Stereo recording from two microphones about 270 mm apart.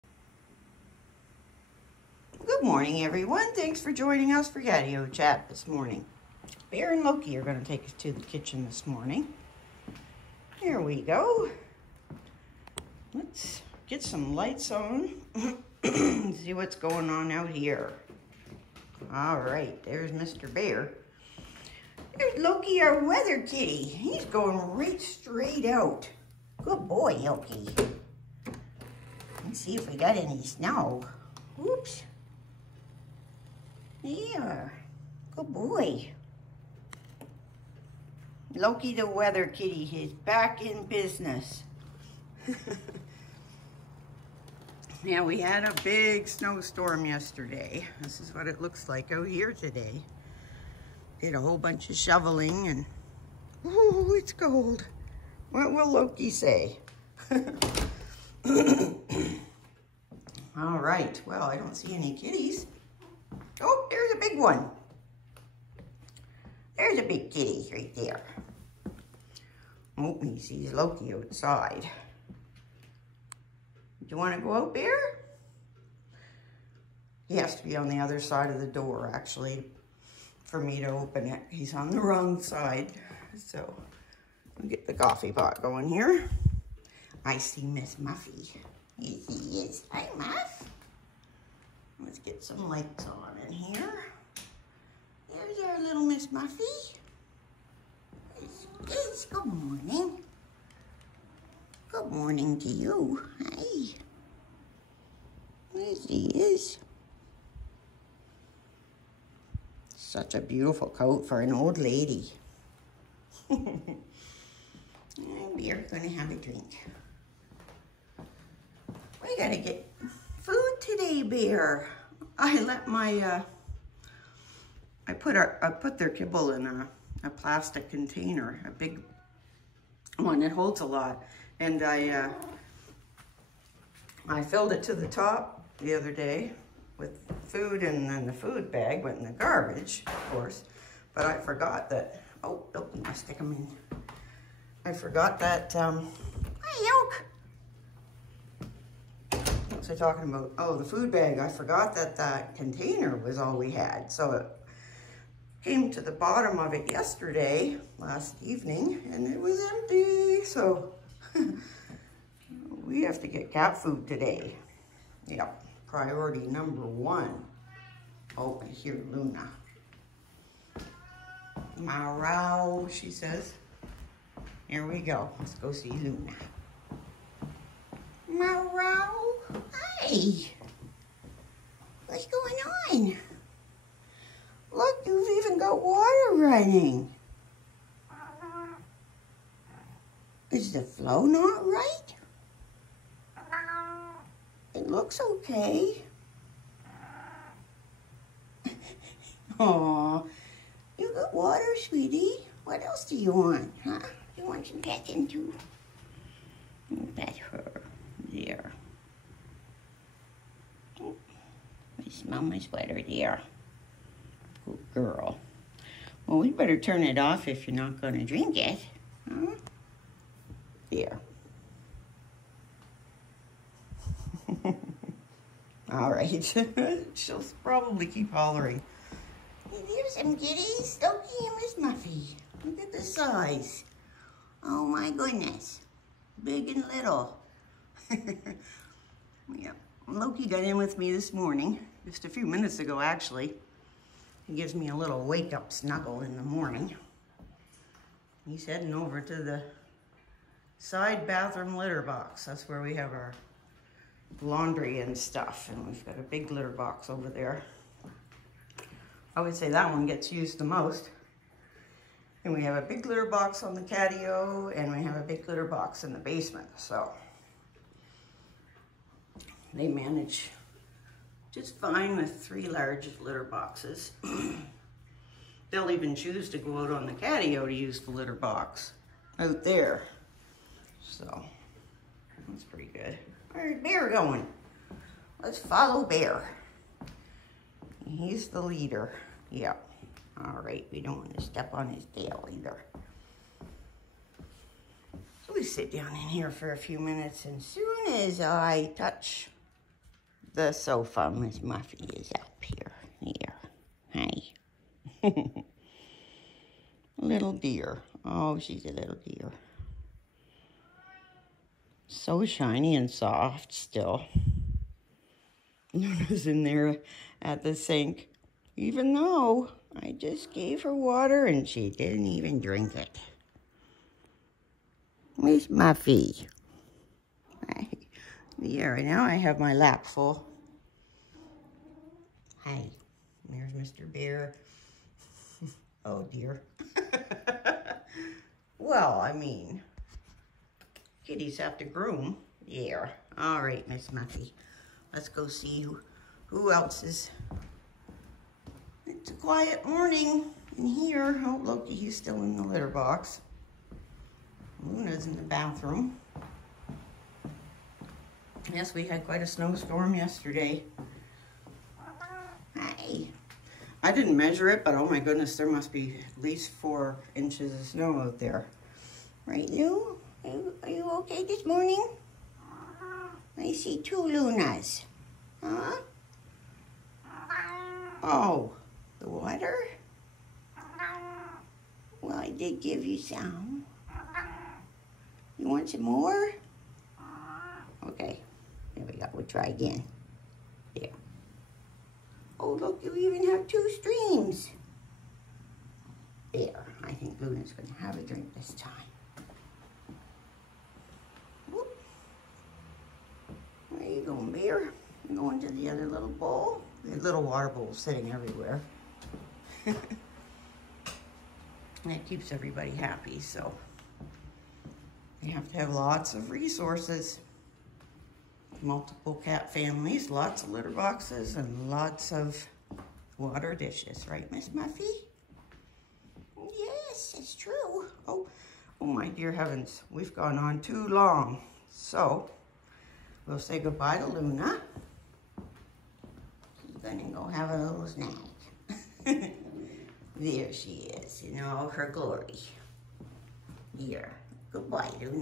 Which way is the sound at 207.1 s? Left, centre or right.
Centre.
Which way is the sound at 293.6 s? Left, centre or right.
Centre.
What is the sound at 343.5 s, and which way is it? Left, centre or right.
Speech, centre.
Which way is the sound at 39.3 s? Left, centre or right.
Centre.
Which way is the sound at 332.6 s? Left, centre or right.
Centre.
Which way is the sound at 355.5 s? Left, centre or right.
Centre.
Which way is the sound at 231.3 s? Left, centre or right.
Centre.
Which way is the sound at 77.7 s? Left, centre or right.
Centre.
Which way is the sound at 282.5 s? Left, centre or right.
Centre.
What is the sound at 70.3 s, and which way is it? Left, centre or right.
Speech, centre.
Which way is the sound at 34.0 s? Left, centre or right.
Centre.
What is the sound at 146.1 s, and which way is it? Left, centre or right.
Dog, centre.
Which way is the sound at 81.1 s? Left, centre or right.
Centre.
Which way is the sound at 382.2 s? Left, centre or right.
Centre.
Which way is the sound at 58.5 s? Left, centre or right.
Centre.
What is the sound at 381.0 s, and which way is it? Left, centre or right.
Cat, centre.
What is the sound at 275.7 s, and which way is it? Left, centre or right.
A woman's voice, centre.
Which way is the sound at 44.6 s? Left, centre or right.
Centre.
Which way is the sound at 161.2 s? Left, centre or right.
Centre.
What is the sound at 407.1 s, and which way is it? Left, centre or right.
Speech, centre.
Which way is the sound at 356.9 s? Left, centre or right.
Centre.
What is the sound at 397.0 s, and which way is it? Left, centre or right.
Speech, centre.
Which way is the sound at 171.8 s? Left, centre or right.
Centre.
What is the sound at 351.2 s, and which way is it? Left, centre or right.
Speech, centre.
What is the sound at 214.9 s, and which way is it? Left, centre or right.
Speech, centre.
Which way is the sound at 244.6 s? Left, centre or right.
Centre.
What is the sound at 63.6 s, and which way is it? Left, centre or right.
Speech, centre.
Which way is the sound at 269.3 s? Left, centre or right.
Centre.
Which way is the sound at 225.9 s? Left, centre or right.
Centre.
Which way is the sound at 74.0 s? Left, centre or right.
Centre.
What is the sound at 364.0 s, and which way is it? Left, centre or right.
Speech, centre.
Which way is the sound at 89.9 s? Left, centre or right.
Centre.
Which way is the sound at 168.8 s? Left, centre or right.
Centre.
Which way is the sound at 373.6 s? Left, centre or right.
Centre.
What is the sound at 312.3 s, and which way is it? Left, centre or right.
Speech, centre.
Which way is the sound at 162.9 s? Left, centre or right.
Centre.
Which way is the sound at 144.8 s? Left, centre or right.
Centre.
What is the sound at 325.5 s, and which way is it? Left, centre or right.
Speech, centre.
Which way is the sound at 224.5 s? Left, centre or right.
Centre.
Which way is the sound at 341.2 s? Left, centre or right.
Centre.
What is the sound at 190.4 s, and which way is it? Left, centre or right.
Speech, centre.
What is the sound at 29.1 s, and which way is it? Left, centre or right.
A woman's voice, centre.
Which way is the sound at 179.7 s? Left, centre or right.
Centre.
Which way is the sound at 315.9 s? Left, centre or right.
Centre.